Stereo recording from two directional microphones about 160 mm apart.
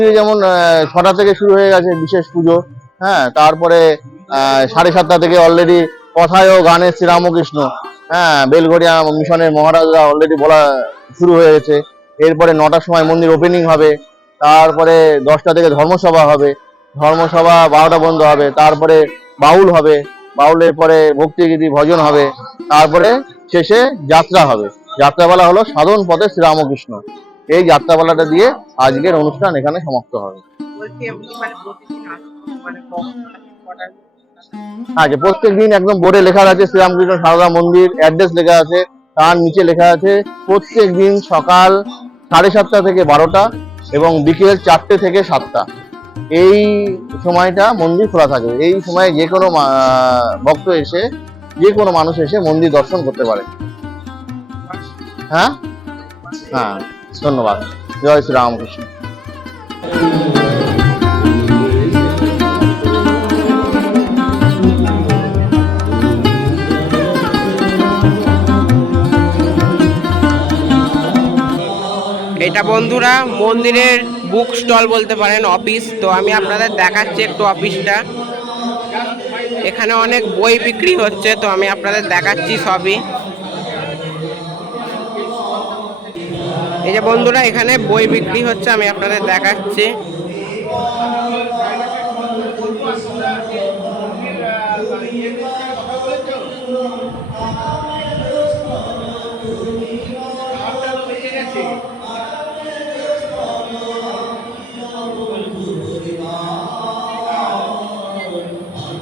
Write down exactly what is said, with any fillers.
যেমন ছটা থেকে শুরু হয়ে গেছে বিশেষ পুজো, হ্যাঁ, তারপরে সাড়ে সাতটা থেকে অলরেডি কথায় ও গানে শ্রীরামকৃষ্ণ, হ্যাঁ, বেলঘড়িয়া মিশনের মহারাজরা অলরেডি বলা শুরু হয়ে গেছে। এরপরে নটার সময় মন্দির ওপেনিং হবে, তারপরে দশটা থেকে ধর্মসভা হবে, ধর্মসভা বারোটা বন্ধ হবে, তারপরে বাউল হবে, বাউলের পরে ভক্তিগীতি ভজন হবে, তারপরে শেষে যাত্রা হবে। যাত্রাপালা হলো সাধন পথে শ্রীরামকৃষ্ণ। এই যাত্রাপালাটা দিয়ে আজকের অনুষ্ঠান এখানে সমাপ্ত হবে। আচ্ছা, প্রত্যেক দিন একদম বোর্ডে লেখা আছে শ্রীরামকৃষ্ণ সারদা মন্দির, অ্যাড্রেস লেখা আছে, তার নিচে লেখা আছে প্রত্যেক দিন সকাল সাড়ে সাতটা থেকে বারোটা এবং বিকেল চারটে থেকে সাতটা এই সময়টা মন্দির খোলা থাকে। এই সময় যে কোনো ভক্ত এসে, যে কোনো মানুষ এসে মন্দির দর্শন করতে পারে। হ্যাঁ হ্যাঁ, ধন্যবাদ। জয় শ্রীরামকৃষ্ণ। এটা বন্ধুরা মন্দিরের বুক স্টল বলতে পারেন, অফিস। তো আমি আপনাদের দেখাচ্ছি একটু অফিসটা। এখানে অনেক বই বিক্রি হচ্ছে, তো আমি আপনাদের দেখাচ্ছি সবই। এই যে বন্ধুরা এখানে বই বিক্রি হচ্ছে, আমি আপনাদের দেখাচ্ছি।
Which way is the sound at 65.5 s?
Centre (ahead or behind).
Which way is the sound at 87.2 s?
20° right (ahead or behind).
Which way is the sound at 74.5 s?
20° right (ahead or behind).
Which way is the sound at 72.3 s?
Centre (ahead or behind).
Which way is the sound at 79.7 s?
20° right (ahead or behind).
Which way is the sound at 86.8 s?
15° right (ahead or behind).